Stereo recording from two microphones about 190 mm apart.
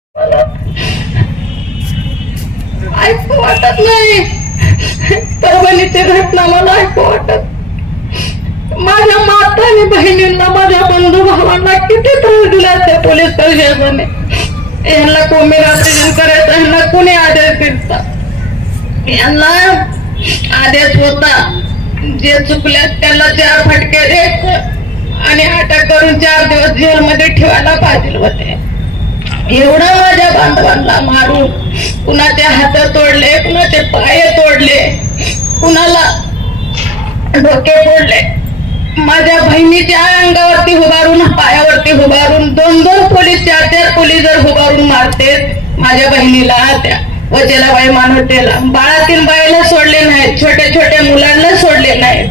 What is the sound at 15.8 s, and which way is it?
A man's voice, centre (ahead or behind).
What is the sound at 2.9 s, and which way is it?
Vehicle, 45° left (ahead or behind).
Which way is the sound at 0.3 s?
45° left (ahead or behind).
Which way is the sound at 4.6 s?
45° left (ahead or behind).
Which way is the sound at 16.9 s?
40° left (ahead or behind).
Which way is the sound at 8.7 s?
45° left (ahead or behind).